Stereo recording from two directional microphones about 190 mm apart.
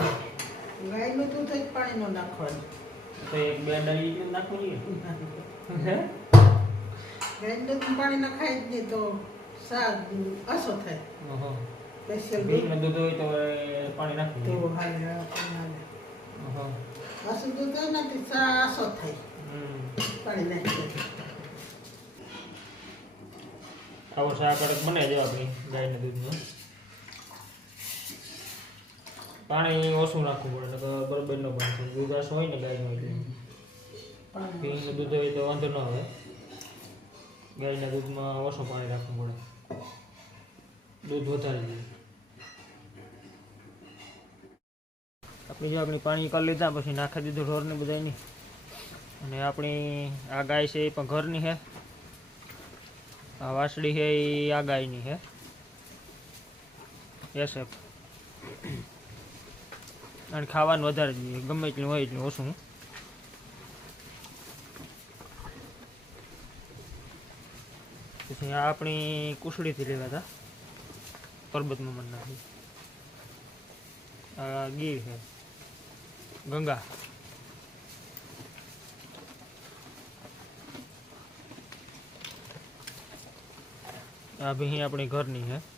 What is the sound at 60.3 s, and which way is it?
Speech, 10° left (ahead or behind).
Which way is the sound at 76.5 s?
5° left (ahead or behind).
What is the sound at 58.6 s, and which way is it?
Rain, 10° left (ahead or behind).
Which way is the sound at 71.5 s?
5° left (ahead or behind).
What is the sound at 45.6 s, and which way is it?
Speech, 20° left (ahead or behind).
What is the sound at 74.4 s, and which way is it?
Speech, 5° left (ahead or behind).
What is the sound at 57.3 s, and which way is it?
Speech, 10° left (ahead or behind).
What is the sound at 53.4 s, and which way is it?
Speech, 5° left (ahead or behind).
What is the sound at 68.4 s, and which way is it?
Speech, 10° left (ahead or behind).